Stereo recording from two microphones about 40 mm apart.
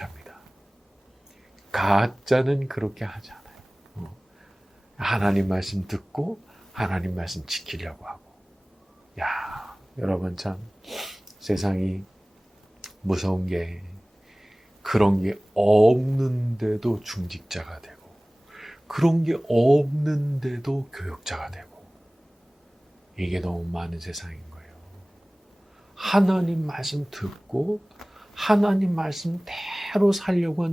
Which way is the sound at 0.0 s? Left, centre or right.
Centre.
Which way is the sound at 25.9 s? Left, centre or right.
Centre.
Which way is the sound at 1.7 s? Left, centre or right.
Centre.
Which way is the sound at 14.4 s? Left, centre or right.
Centre.